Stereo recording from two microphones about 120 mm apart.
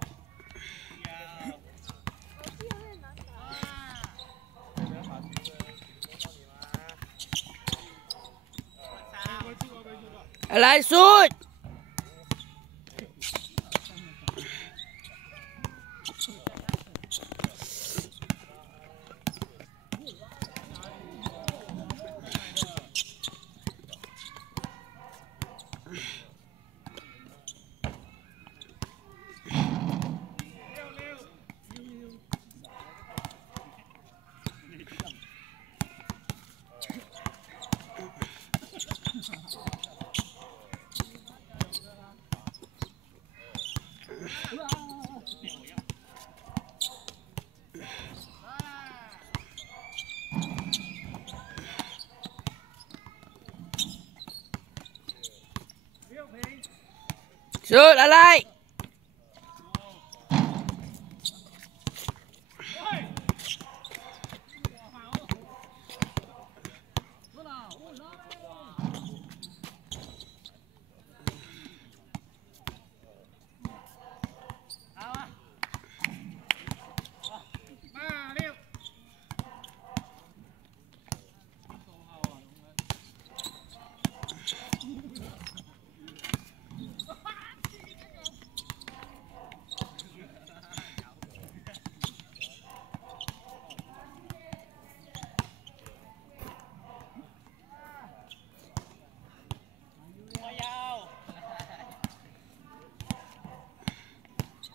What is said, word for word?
lại sút sút lại lại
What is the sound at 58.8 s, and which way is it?
Basketball bounce, 60° left (ahead or behind).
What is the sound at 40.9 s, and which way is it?
Basketball bounce, 55° left (ahead or behind).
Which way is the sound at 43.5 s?
10° left (ahead or behind).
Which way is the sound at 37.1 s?
55° left (ahead or behind).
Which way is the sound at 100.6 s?
5° left (ahead or behind).